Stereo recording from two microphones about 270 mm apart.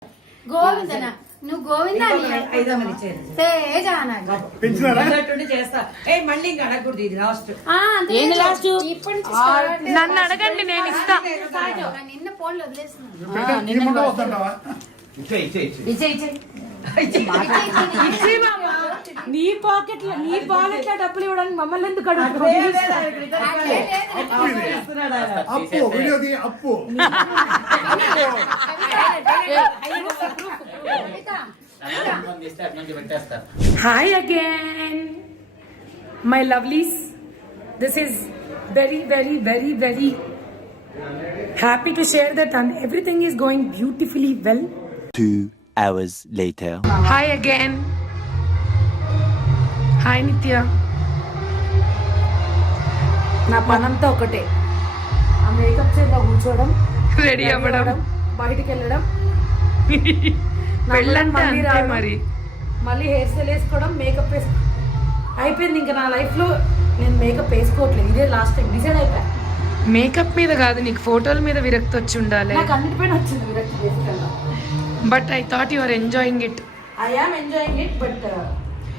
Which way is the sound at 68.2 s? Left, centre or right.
Centre.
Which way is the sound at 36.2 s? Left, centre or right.
Centre.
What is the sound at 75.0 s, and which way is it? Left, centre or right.
A woman's voice, centre.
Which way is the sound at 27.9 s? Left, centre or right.
Right.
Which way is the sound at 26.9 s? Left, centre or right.
Centre.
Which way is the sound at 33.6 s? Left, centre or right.
Centre.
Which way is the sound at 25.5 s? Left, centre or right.
Centre.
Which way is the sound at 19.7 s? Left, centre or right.
Centre.